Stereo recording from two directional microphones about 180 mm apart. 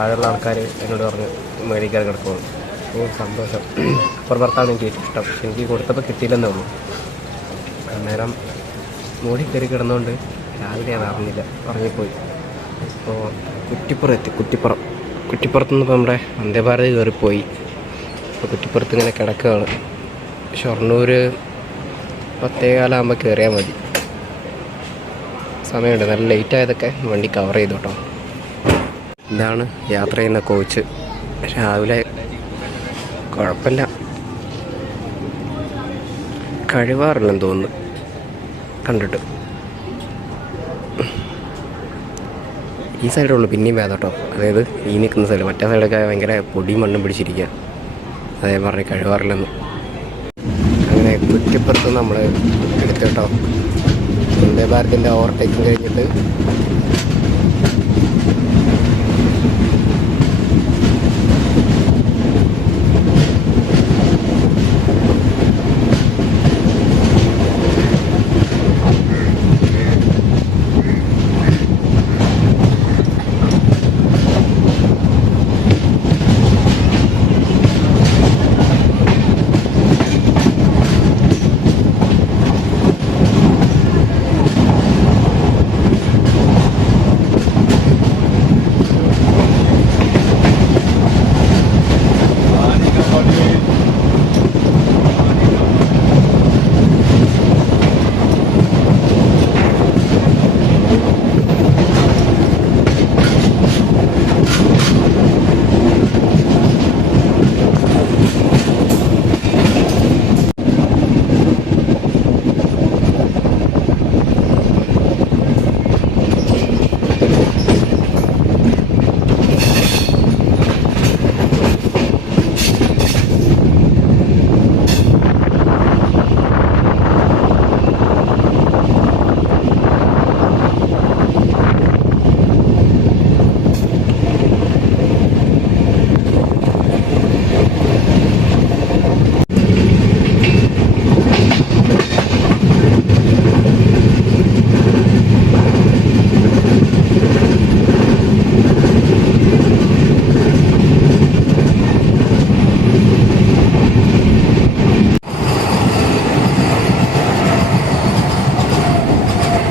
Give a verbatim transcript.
താഴെയുള്ള ആൾക്കാർ എന്നോട് പറഞ്ഞു മേടിക്കാൻ കിടക്കുള്ളൂ. ഓ സന്തോഷം. അപ്പുറം പുറത്താണ് എനിക്ക് ഏറ്റവും ഇഷ്ടം. പക്ഷെ എനിക്ക് കൊടുത്തപ്പോൾ കിട്ടിയില്ലെന്നേ ഉള്ളൂ. അന്നേരം മൂടി കയറി കിടന്നുകൊണ്ട് രാവിലെയാണ് അറിഞ്ഞില്ല, ഉറങ്ങിപ്പോയി. അപ്പോൾ കുറ്റിപ്പുറം എത്തി. കുറ്റിപ്പുറം കുറ്റിപ്പുറത്ത് നിന്ന് ഇപ്പോൾ നമ്മുടെ വന്ദേഭാരത് കയറിപ്പോയി. അപ്പോൾ കുറ്റിപ്പുറത്ത് ഇങ്ങനെ കിടക്കുകയാണ്. ഷൊർണൂർ പത്തേകാലാകുമ്പോൾ കയറിയാൽ മതി. സമയമുണ്ട്. നല്ല ലേറ്റ് ആയതൊക്കെ വണ്ടി കവർ ചെയ്തു കേട്ടോ. ഇതാണ് യാത്ര ചെയ്യുന്ന കോച്ച്. രാവിലെ കുഴപ്പമില്ല, കഴിവാറില്ലെന്ന് തോന്നുന്നു കണ്ടിട്ട്. ഈ സൈഡുള്ളൂ പിന്നെയും ഭേദം കേട്ടോ. അതായത് ഈ നിൽക്കുന്ന സൈഡ്, മറ്റേ സൈഡൊക്കെ ഭയങ്കര പൊടിയും മണ്ണും പിടിച്ചിരിക്കുക. അതേ പറഞ്ഞ് കഴിവാറില്ലെന്ന്. അങ്ങനെ കുറ്റിപ്പുറത്ത് നമ്മൾ എടുത്തു കേട്ടോ. വന്ദേ ഭാരതിൻ്റെ ഓവർടേക്കിങ് കഴിഞ്ഞിട്ട്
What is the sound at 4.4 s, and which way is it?
Speech, 10° left (ahead or behind).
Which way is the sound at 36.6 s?
Centre (ahead or behind).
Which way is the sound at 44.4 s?
10° right (ahead or behind).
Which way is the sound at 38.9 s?
5° left (ahead or behind).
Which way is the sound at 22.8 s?
Centre (ahead or behind).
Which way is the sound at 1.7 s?
10° left (ahead or behind).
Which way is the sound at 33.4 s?
5° right (ahead or behind).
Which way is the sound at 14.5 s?
10° left (ahead or behind).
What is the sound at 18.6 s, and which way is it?
Speech, centre (ahead or behind).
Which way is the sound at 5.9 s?
10° left (ahead or behind).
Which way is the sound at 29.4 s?
15° right (ahead or behind).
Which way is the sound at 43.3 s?
25° right (ahead or behind).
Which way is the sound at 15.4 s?
Centre (ahead or behind).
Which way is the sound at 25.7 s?
5° right (ahead or behind).